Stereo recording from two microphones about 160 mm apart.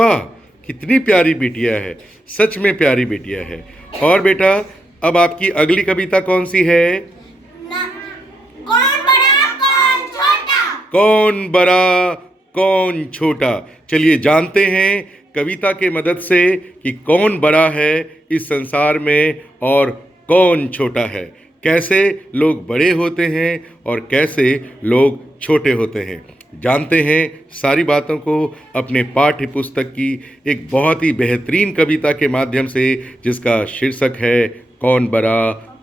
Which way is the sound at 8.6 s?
25° left (ahead or behind).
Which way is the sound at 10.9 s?
10° left (ahead or behind).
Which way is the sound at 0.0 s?
5° left (ahead or behind).